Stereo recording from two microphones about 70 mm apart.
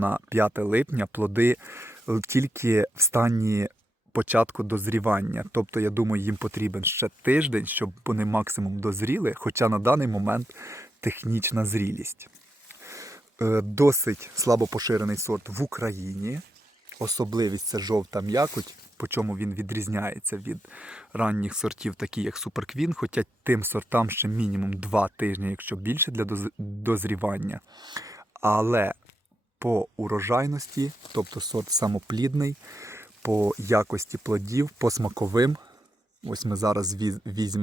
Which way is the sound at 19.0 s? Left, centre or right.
Right.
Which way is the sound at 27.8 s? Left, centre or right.
Right.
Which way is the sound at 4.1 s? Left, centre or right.
Right.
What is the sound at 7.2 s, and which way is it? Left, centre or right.
Speech, right.